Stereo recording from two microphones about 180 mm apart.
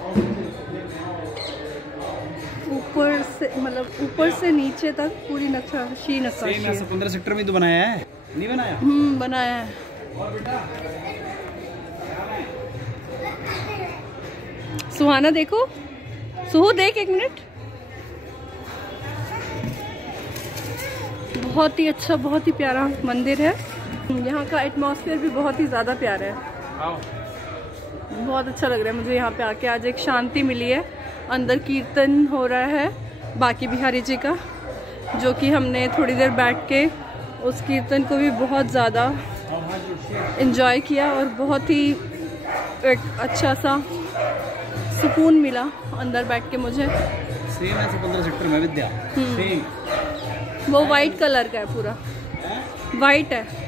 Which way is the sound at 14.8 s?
Centre (ahead or behind).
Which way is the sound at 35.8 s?
Centre (ahead or behind).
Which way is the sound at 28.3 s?
10° right (ahead or behind).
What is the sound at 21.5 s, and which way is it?
A woman's voice, 5° right (ahead or behind).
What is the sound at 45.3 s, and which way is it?
A woman's voice, centre (ahead or behind).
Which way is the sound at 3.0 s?
10° left (ahead or behind).